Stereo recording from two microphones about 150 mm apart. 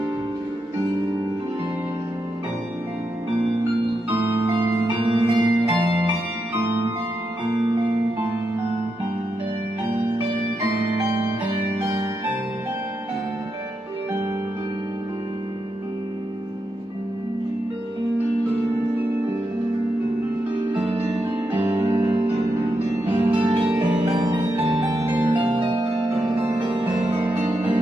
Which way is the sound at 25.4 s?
35° right (ahead or behind).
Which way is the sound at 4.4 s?
20° right (ahead or behind).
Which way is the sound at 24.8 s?
15° right (ahead or behind).